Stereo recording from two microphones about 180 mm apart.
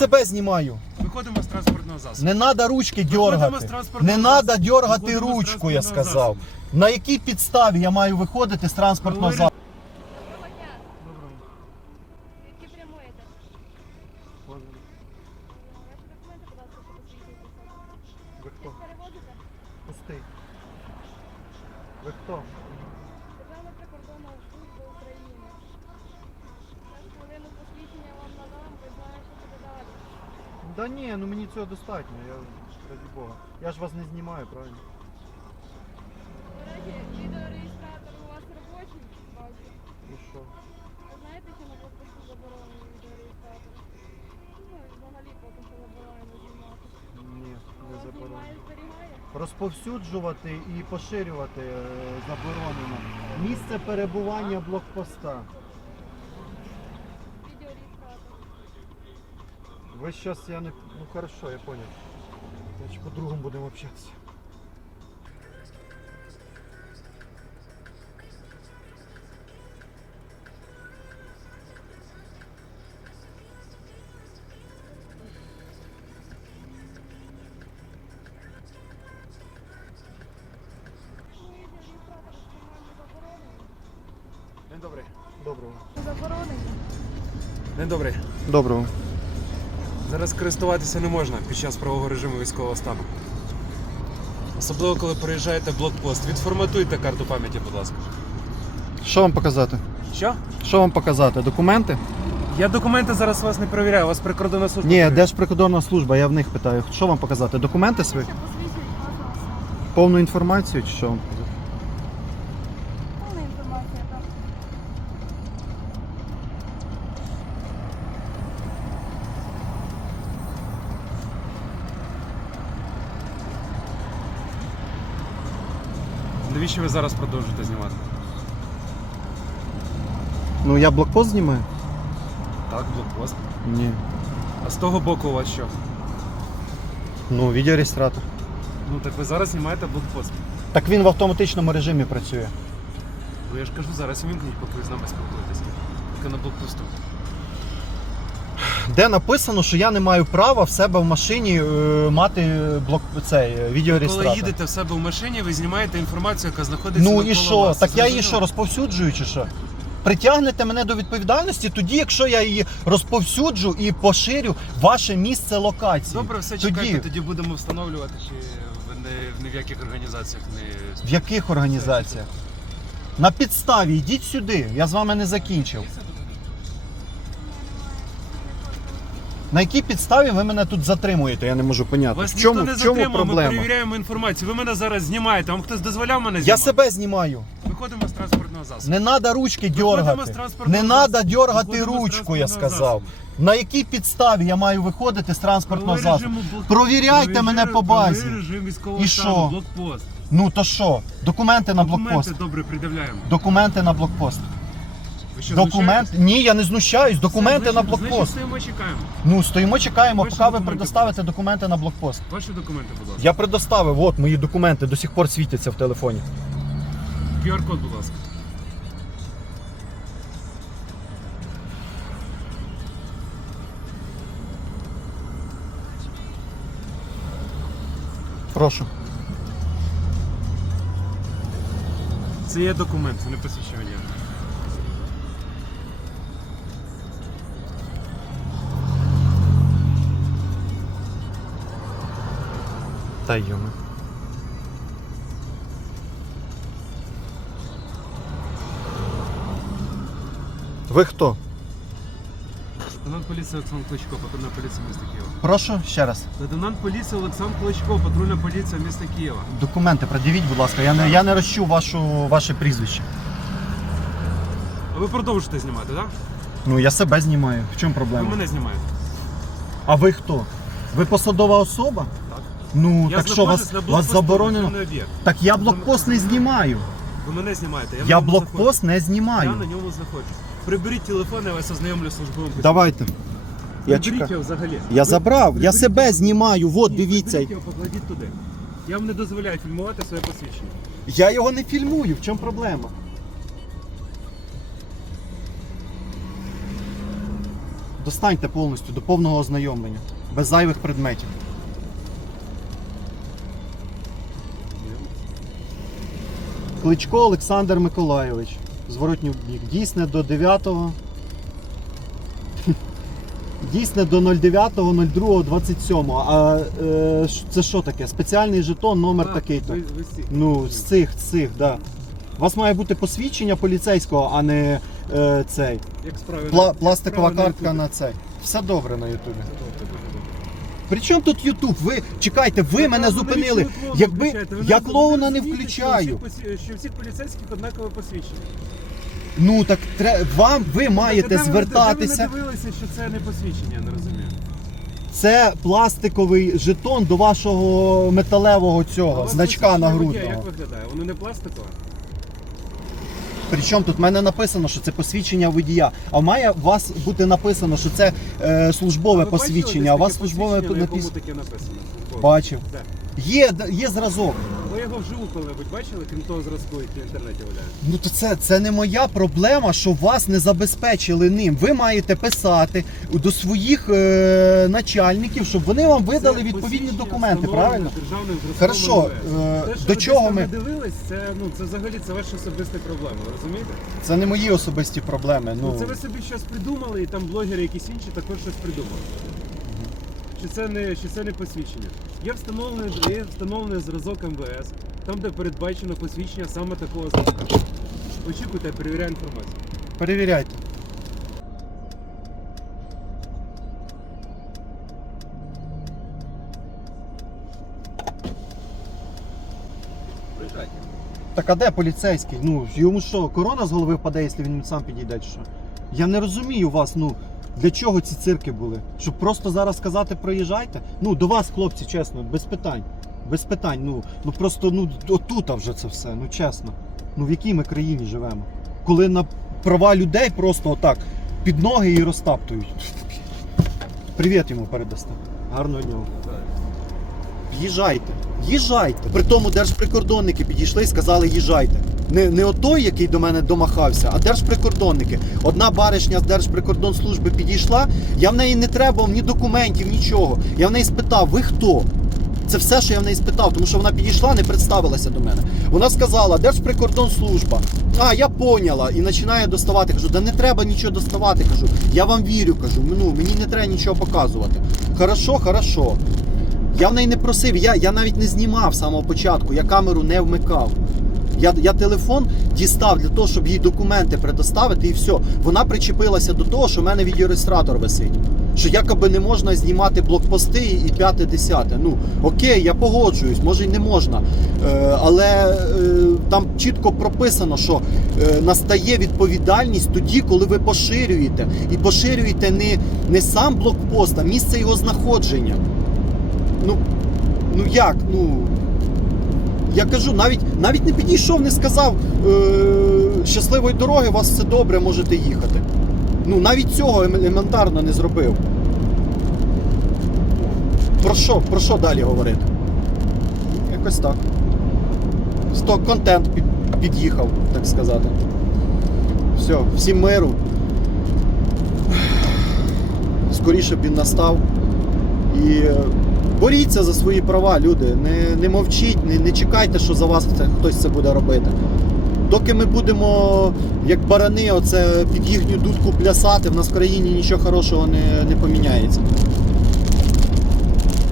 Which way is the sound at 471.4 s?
20° left (ahead or behind).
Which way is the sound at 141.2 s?
Centre (ahead or behind).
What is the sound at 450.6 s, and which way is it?
Speech, 20° left (ahead or behind).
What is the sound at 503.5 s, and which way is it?
Speech, 20° left (ahead or behind).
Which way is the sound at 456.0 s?
25° left (ahead or behind).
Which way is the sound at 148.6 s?
10° left (ahead or behind).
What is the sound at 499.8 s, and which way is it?
Speech, 20° left (ahead or behind).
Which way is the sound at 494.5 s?
25° left (ahead or behind).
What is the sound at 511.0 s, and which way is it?
Speech, 25° left (ahead or behind).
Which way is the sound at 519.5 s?
20° left (ahead or behind).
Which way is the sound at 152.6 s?
5° right (ahead or behind).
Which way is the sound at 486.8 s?
20° left (ahead or behind).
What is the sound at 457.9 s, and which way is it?
Speech, 25° left (ahead or behind).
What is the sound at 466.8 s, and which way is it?
Speech, 20° left (ahead or behind).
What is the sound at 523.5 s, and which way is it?
Speech, 20° left (ahead or behind).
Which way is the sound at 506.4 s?
20° left (ahead or behind).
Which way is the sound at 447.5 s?
20° left (ahead or behind).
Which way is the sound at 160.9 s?
5° left (ahead or behind).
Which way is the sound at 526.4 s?
20° left (ahead or behind).